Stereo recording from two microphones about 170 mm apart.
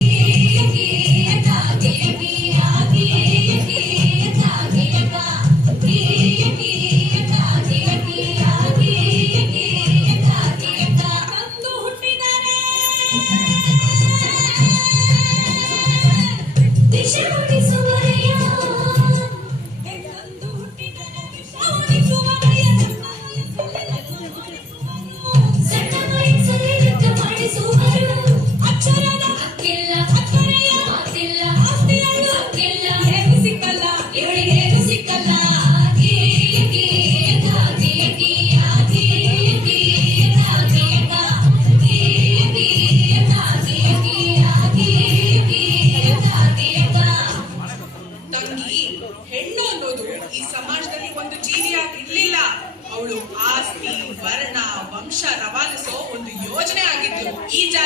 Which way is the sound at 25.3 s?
45° right (ahead or behind).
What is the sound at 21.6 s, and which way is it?
Music, 45° right (ahead or behind).